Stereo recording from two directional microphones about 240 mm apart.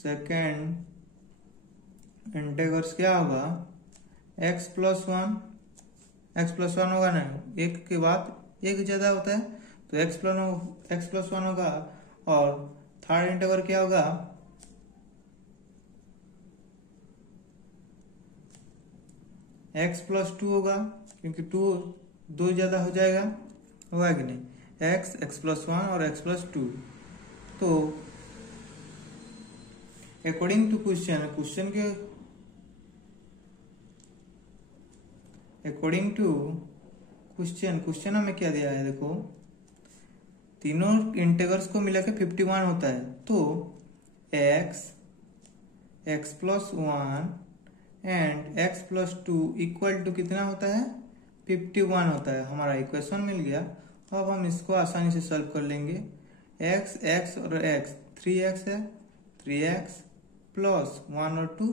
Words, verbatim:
Second integrals क्या होगा, x plus one, x plus one होगा ना, एक के बाद एक ज्यादा होता है तो x plus x plus one होगा। और थर्ड इंटीग्रल क्या होगा, x प्लस टू होगा, क्योंकि टू दो ज्यादा हो जाएगा, होगा कि नहीं, x x प्लस वन और x प्लस टू। तो अकॉर्डिंग टू क्वेश्चन क्वेश्चन के अकॉर्डिंग टू क्वेश्चन क्वेश्चन हमें क्या दिया है, देखो तीनों इंटीग्रल्स को मिलाकर फिफ्टी वन होता है। तो x x plus one and x plus two equal to कितना होता है, फिफ्टी वन होता है। हमारा इक्वेशन मिल गया। अब हम इसको आसानी से सॉल्व कर लेंगे। x x और x थ्री एक्स है, थ्री एक्स प्लस वन और टू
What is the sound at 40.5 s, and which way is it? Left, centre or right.
Speech, right.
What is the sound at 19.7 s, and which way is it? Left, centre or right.
Speech, right.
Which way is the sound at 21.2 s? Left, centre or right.
Right.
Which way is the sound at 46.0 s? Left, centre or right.
Right.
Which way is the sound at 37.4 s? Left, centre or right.
Right.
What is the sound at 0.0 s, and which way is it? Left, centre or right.
Speech, right.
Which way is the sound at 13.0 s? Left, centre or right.
Right.